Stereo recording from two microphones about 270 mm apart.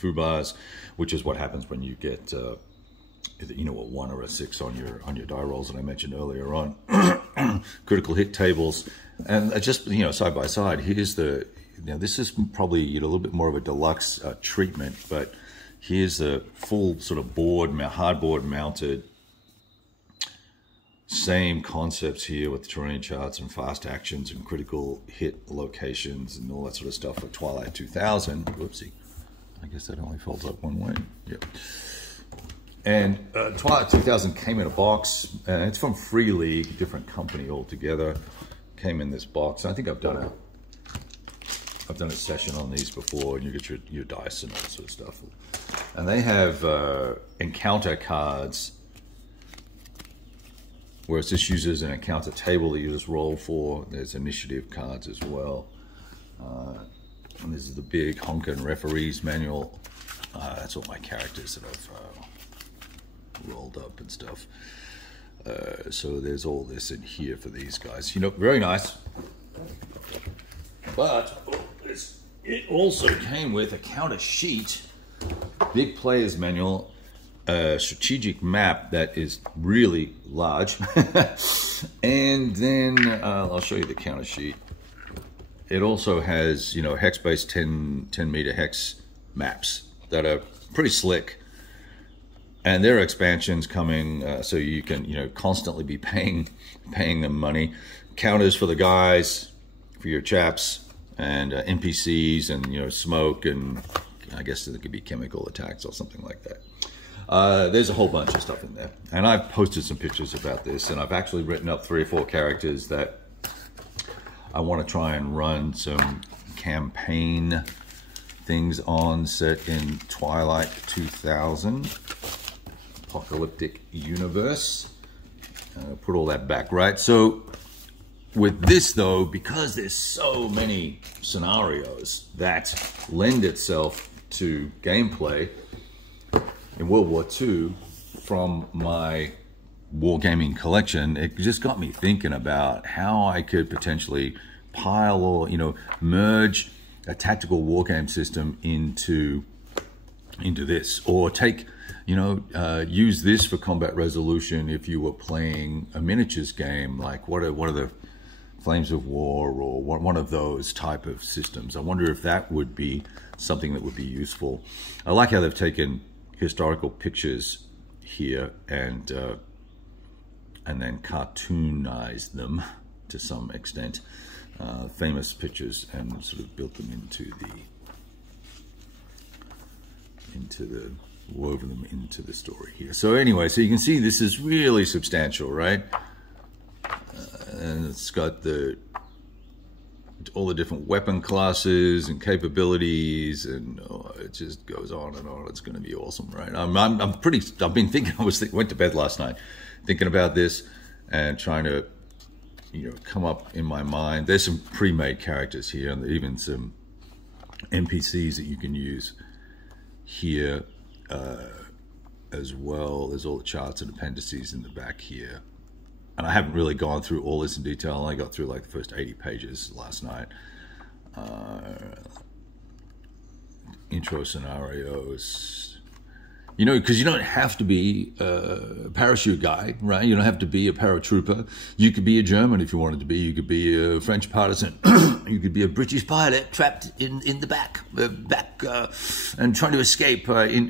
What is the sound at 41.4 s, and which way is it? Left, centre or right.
Crumpling, right.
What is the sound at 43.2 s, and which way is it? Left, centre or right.
Speech, centre.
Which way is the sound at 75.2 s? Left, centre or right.
Right.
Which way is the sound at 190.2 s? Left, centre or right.
Centre.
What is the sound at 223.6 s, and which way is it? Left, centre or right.
Speech, centre.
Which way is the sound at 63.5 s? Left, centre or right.
Centre.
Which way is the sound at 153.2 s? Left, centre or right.
Centre.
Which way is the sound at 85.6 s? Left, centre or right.
Centre.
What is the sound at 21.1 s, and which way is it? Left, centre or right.
Speech, centre.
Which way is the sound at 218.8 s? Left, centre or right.
Centre.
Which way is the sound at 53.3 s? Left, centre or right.
Centre.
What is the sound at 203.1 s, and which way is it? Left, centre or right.
Speech, centre.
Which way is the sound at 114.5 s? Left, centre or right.
Centre.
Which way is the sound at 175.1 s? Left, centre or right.
Centre.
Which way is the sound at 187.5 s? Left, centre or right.
Centre.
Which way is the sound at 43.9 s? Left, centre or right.
Centre.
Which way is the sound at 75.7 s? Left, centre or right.
Centre.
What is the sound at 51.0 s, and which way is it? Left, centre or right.
Speech, centre.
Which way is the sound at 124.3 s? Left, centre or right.
Centre.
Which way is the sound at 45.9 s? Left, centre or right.
Centre.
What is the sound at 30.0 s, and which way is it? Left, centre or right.
Speech, centre.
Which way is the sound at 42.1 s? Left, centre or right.
Centre.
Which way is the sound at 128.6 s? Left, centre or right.
Centre.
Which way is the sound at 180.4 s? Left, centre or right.
Centre.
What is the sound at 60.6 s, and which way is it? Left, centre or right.
Speech, centre.